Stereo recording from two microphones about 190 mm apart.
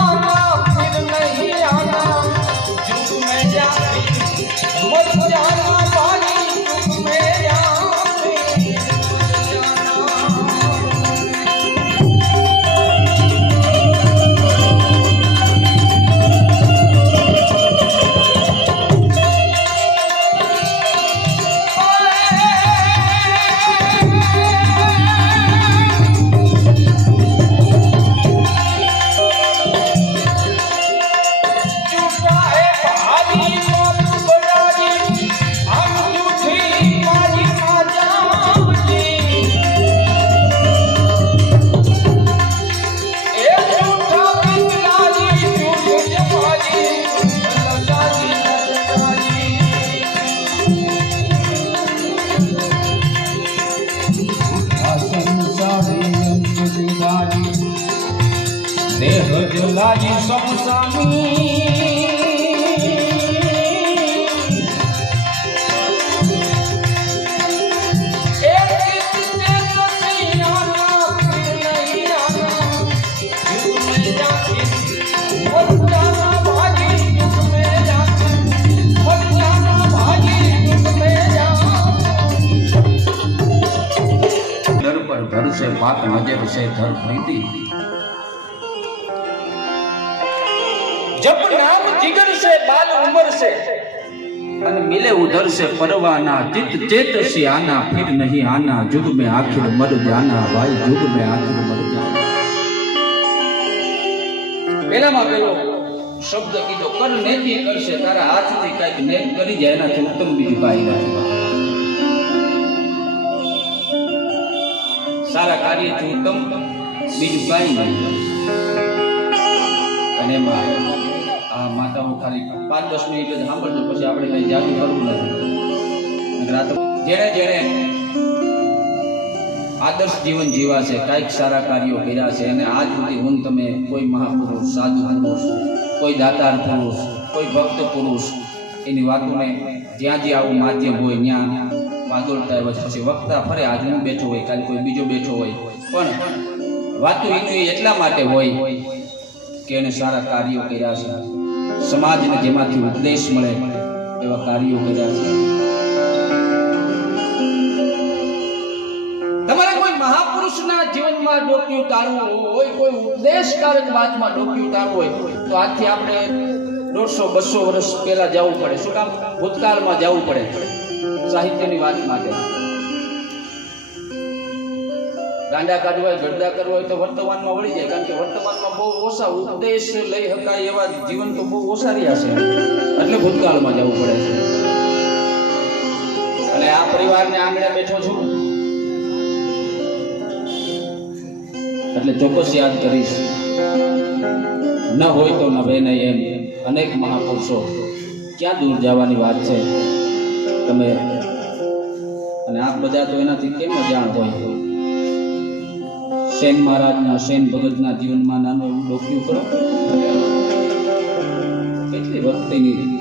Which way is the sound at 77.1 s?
30° right (ahead or behind).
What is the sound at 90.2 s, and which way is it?
Music, 35° right (ahead or behind).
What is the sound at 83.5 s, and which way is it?
Music, 30° right (ahead or behind).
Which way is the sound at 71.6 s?
30° right (ahead or behind).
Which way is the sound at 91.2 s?
35° right (ahead or behind).